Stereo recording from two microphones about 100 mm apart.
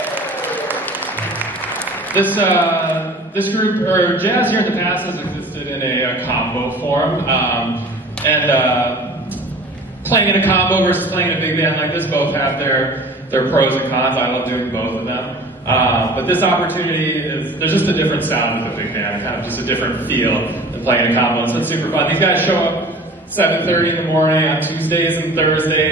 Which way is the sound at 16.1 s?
20° left (ahead or behind).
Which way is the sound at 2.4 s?
15° left (ahead or behind).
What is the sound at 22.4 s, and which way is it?
A man's voice, 15° left (ahead or behind).